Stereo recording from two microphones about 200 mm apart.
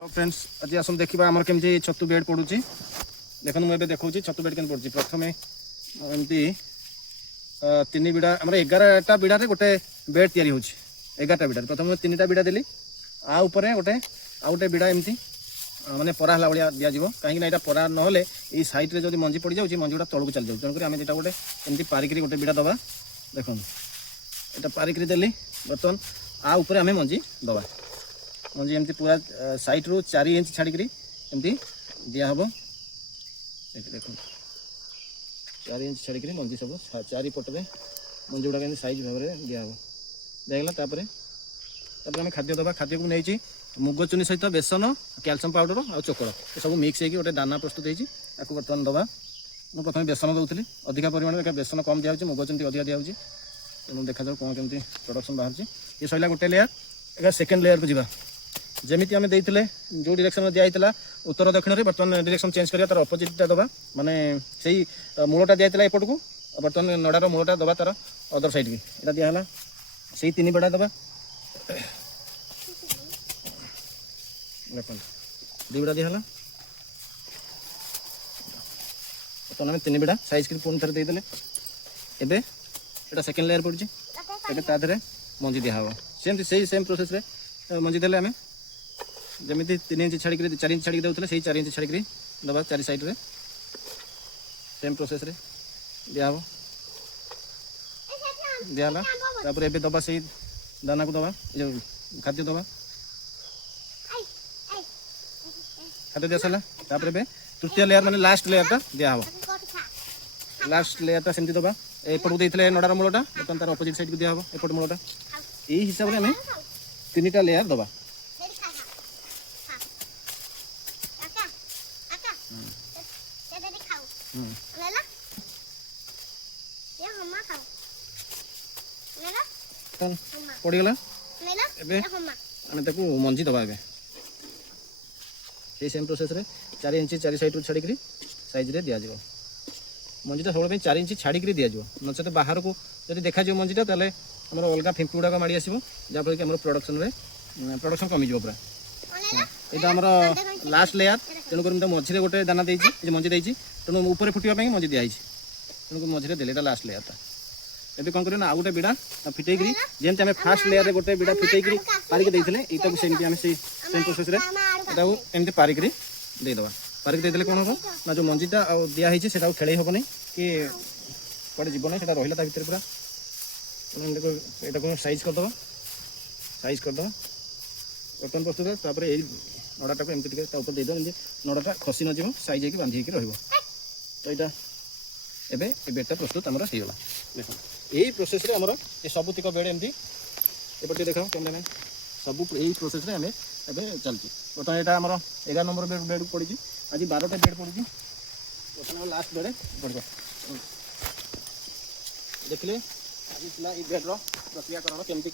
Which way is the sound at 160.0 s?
55° left (ahead or behind).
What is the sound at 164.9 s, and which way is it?
Speech, 60° left (ahead or behind).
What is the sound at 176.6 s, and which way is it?
Speech, 50° left (ahead or behind).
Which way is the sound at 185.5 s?
50° left (ahead or behind).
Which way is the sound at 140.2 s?
50° left (ahead or behind).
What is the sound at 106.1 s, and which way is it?
Speech, 60° left (ahead or behind).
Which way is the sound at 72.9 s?
35° left (ahead or behind).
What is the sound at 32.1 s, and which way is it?
Speech, 60° left (ahead or behind).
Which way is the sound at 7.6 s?
65° left (ahead or behind).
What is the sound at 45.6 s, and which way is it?
Speech, 60° left (ahead or behind).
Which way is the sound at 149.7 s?
55° left (ahead or behind).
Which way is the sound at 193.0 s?
Centre (ahead or behind).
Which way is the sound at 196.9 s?
50° right (ahead or behind).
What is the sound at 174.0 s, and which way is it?
Speech, 45° left (ahead or behind).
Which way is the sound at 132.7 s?
55° left (ahead or behind).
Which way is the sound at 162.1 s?
55° left (ahead or behind).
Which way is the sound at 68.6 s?
65° left (ahead or behind).